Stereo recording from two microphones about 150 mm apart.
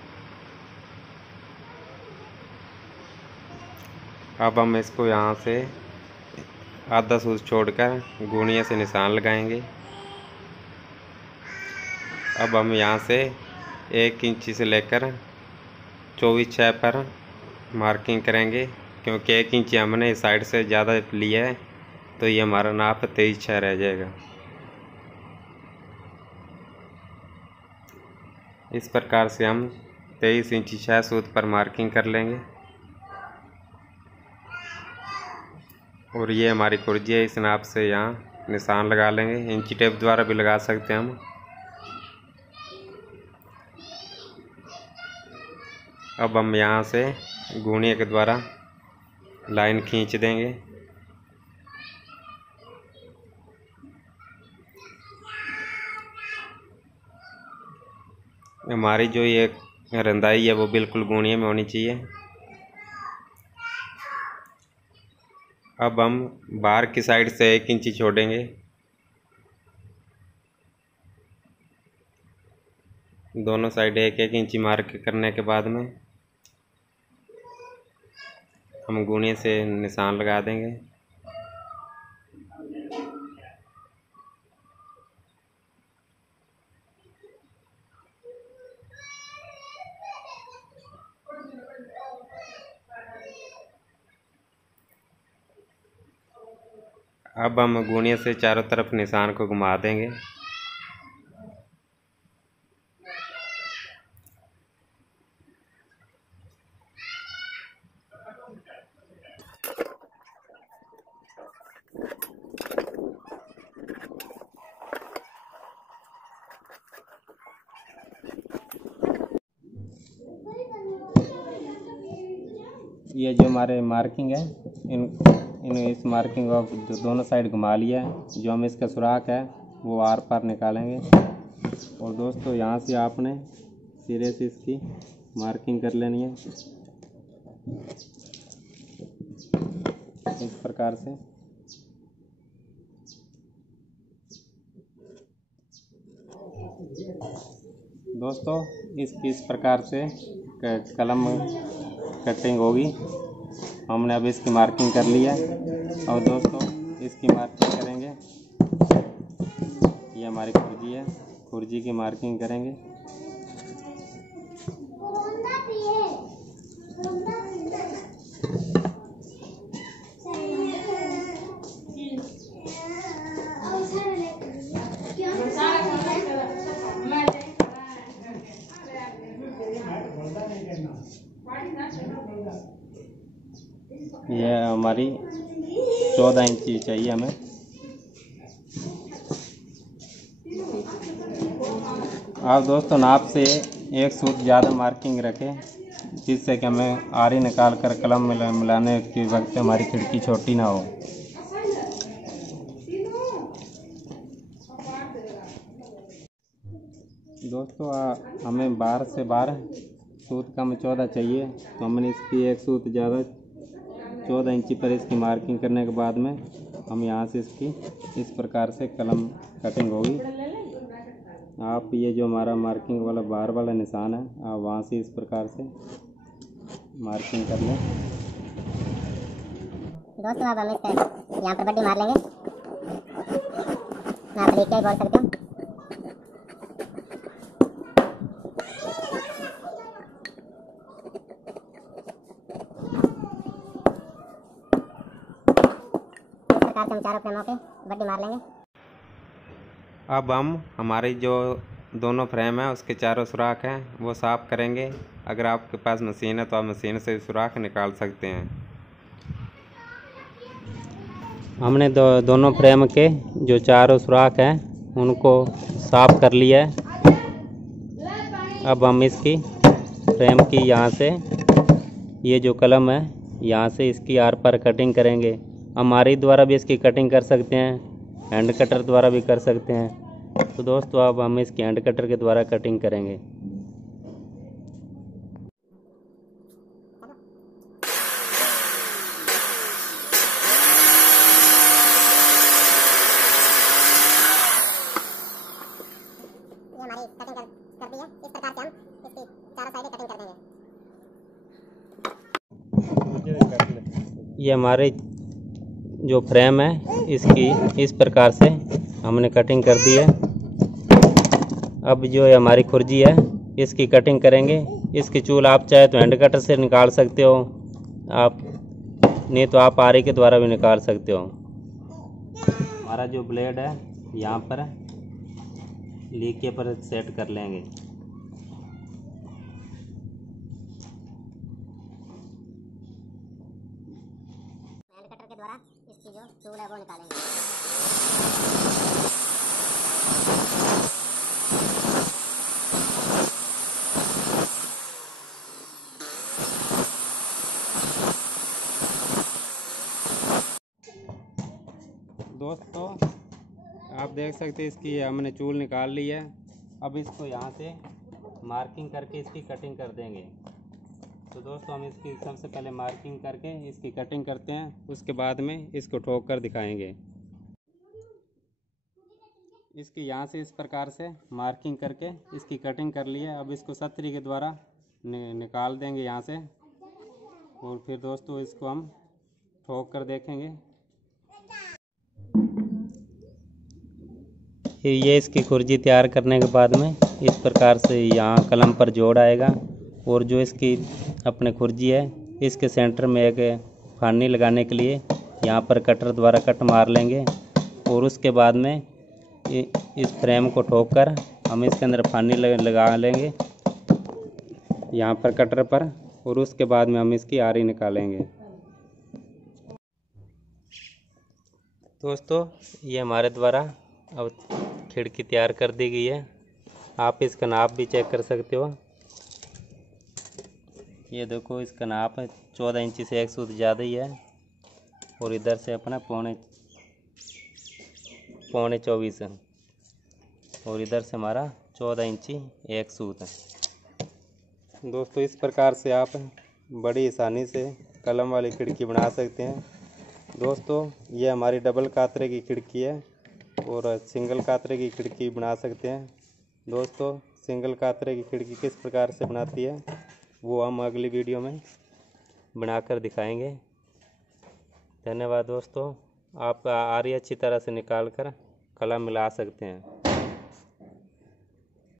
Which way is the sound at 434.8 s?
5° right (ahead or behind).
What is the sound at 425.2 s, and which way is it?
Speech, centre (ahead or behind).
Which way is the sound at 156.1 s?
Centre (ahead or behind).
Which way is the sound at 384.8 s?
Centre (ahead or behind).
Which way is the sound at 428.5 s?
Centre (ahead or behind).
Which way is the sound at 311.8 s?
20° left (ahead or behind).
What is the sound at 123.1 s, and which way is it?
Speech, 5° left (ahead or behind).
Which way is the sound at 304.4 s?
5° left (ahead or behind).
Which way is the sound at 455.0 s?
Centre (ahead or behind).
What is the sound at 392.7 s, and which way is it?
A man's voice, 5° right (ahead or behind).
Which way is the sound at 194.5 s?
5° right (ahead or behind).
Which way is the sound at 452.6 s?
5° right (ahead or behind).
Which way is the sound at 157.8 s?
5° left (ahead or behind).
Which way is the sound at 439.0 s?
Centre (ahead or behind).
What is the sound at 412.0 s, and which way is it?
A man's voice, 5° left (ahead or behind).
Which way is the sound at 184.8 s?
5° left (ahead or behind).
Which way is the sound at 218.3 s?
5° left (ahead or behind).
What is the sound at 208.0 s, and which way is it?
Speech, centre (ahead or behind).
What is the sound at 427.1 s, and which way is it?
Bird, 70° left (ahead or behind).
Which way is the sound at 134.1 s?
15° right (ahead or behind).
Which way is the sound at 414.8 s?
5° left (ahead or behind).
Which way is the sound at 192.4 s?
5° left (ahead or behind).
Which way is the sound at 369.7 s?
30° left (ahead or behind).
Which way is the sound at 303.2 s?
15° right (ahead or behind).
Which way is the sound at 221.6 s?
15° left (ahead or behind).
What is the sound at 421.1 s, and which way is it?
Speech, 5° left (ahead or behind).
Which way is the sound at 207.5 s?
5° left (ahead or behind).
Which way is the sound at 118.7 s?
15° left (ahead or behind).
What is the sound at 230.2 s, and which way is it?
A woman's voice, 10° right (ahead or behind).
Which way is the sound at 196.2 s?
10° left (ahead or behind).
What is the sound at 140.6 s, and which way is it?
Speech, 15° left (ahead or behind).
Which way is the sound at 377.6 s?
35° left (ahead or behind).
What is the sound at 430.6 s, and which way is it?
Speech, centre (ahead or behind).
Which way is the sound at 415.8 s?
Centre (ahead or behind).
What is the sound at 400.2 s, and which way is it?
A man's voice, centre (ahead or behind).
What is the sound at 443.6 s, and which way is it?
Speech, centre (ahead or behind).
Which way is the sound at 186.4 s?
40° left (ahead or behind).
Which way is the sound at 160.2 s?
Centre (ahead or behind).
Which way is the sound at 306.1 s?
5° left (ahead or behind).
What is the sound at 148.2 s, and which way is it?
Speech, 5° left (ahead or behind).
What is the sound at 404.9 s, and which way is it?
A man's voice, centre (ahead or behind).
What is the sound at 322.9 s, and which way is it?
Speech, 15° left (ahead or behind).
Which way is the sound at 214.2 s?
Centre (ahead or behind).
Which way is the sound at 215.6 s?
5° right (ahead or behind).